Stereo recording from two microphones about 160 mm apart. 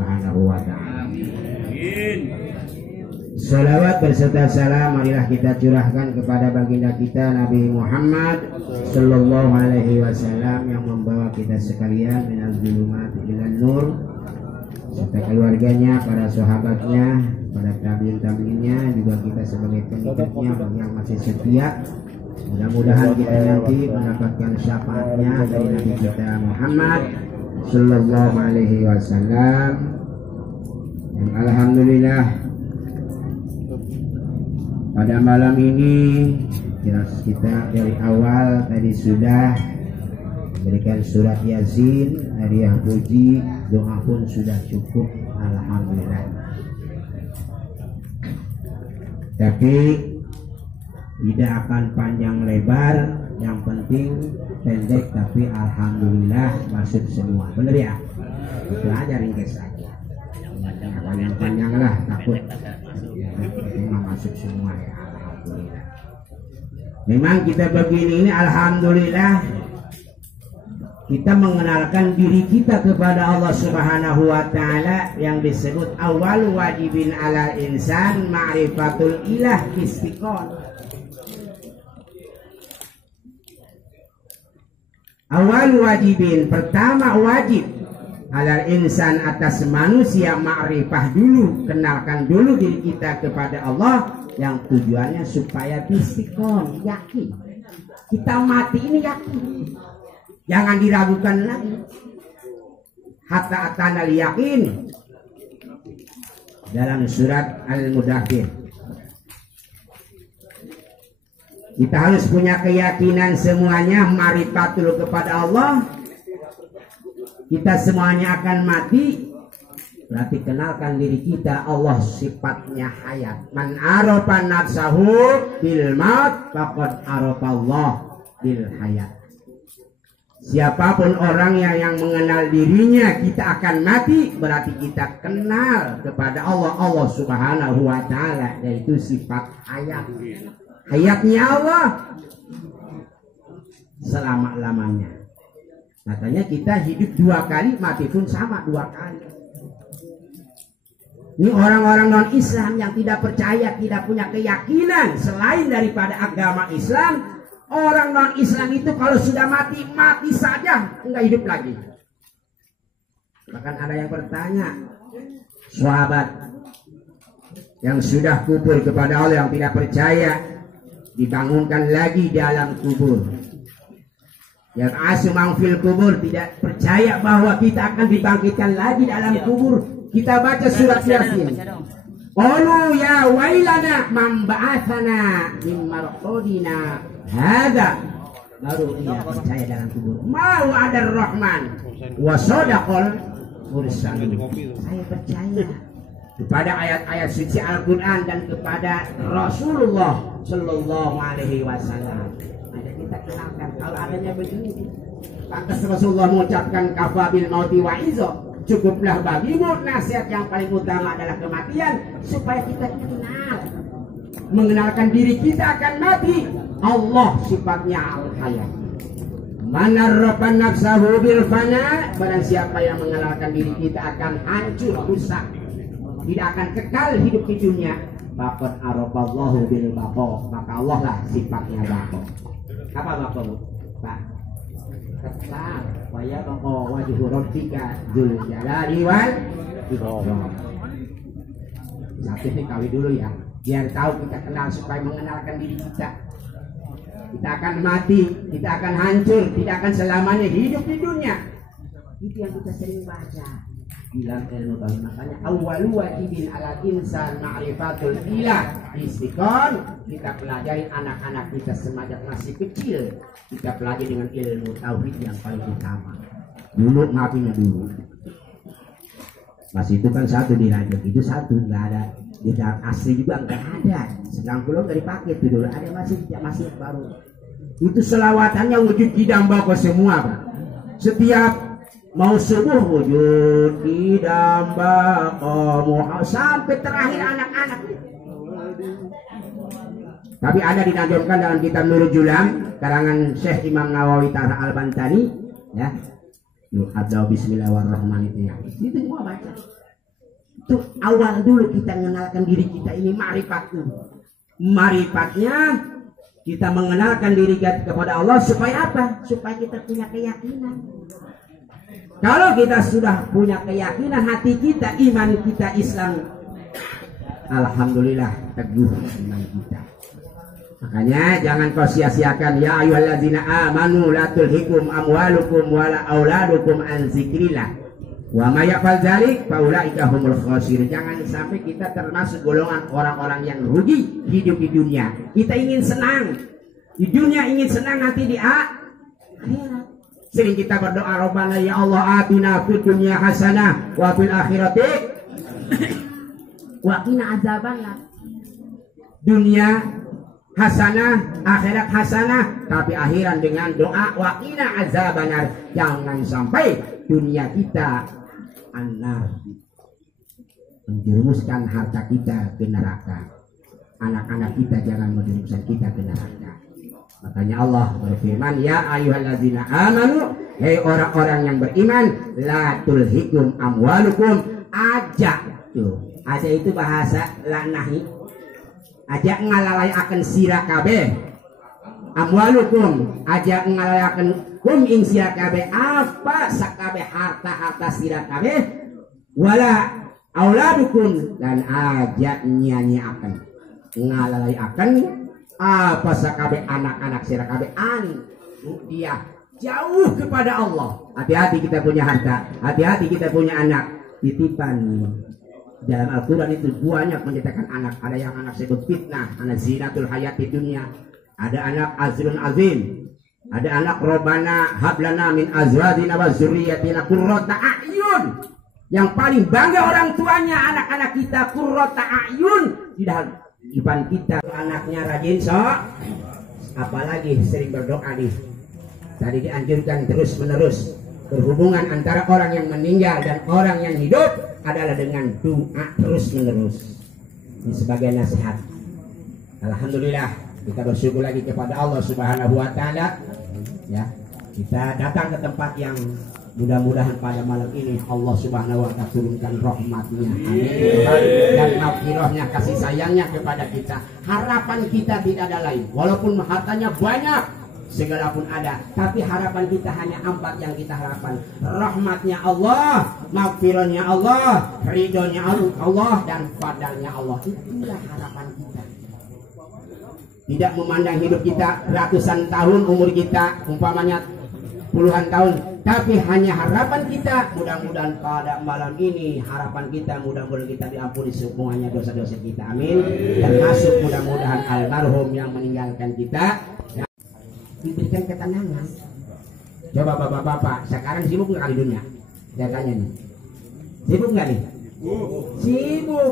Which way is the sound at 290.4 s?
20° right (ahead or behind).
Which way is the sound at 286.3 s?
15° right (ahead or behind).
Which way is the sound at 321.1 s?
10° right (ahead or behind).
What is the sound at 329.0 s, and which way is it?
A woman's voice, centre (ahead or behind).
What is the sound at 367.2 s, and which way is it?
Speech, 15° right (ahead or behind).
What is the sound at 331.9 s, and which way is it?
A man's voice, 5° right (ahead or behind).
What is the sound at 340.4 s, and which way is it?
A man's voice, 10° right (ahead or behind).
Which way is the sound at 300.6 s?
10° right (ahead or behind).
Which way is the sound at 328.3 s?
10° right (ahead or behind).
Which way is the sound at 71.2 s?
10° right (ahead or behind).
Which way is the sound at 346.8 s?
10° right (ahead or behind).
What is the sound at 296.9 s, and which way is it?
A man's voice, 10° right (ahead or behind).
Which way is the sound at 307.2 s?
10° right (ahead or behind).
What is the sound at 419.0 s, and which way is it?
A man's voice, 20° right (ahead or behind).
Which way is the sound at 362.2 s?
10° right (ahead or behind).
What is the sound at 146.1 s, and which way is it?
A woman's voice, 10° right (ahead or behind).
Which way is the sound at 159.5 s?
10° right (ahead or behind).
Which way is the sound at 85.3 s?
5° right (ahead or behind).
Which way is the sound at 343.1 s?
10° right (ahead or behind).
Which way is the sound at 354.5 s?
10° right (ahead or behind).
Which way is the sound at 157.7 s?
Centre (ahead or behind).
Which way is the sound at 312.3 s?
5° right (ahead or behind).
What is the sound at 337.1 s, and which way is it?
A man's voice, 15° right (ahead or behind).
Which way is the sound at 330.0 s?
Centre (ahead or behind).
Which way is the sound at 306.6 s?
10° right (ahead or behind).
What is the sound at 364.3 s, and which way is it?
Speech, 15° right (ahead or behind).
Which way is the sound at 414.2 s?
20° right (ahead or behind).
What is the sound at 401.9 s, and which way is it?
A man's voice, 20° right (ahead or behind).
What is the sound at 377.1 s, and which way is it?
Speech, 15° right (ahead or behind).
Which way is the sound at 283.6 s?
10° right (ahead or behind).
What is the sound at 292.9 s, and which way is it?
A man's voice, 5° right (ahead or behind).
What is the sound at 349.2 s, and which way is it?
A man's voice, 5° right (ahead or behind).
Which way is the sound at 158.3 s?
20° right (ahead or behind).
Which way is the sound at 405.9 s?
10° right (ahead or behind).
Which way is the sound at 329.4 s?
15° right (ahead or behind).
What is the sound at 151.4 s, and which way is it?
A man's voice, 20° right (ahead or behind).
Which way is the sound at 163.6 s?
15° right (ahead or behind).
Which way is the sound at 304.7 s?
10° right (ahead or behind).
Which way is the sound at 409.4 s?
10° right (ahead or behind).